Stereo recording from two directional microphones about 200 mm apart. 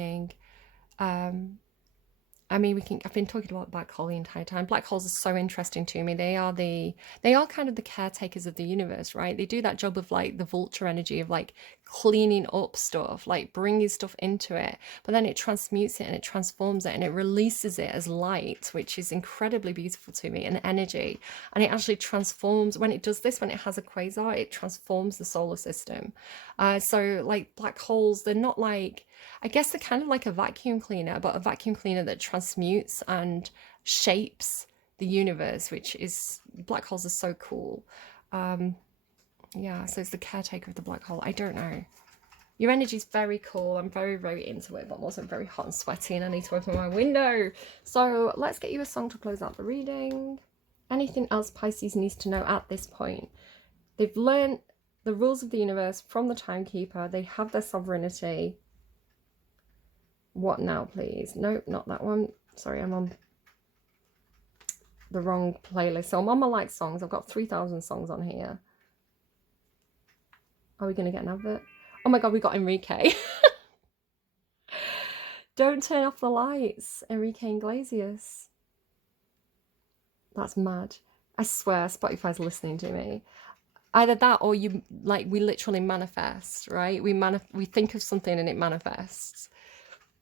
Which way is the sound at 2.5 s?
45° right (ahead or behind).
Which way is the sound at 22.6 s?
50° right (ahead or behind).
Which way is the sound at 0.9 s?
40° right (ahead or behind).